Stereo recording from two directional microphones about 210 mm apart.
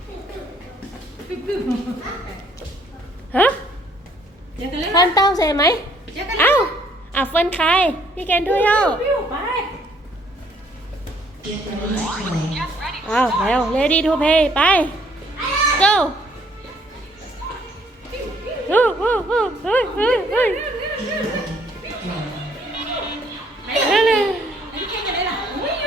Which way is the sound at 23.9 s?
Centre (ahead or behind).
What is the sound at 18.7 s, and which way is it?
Speech, 10° left (ahead or behind).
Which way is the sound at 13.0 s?
5° left (ahead or behind).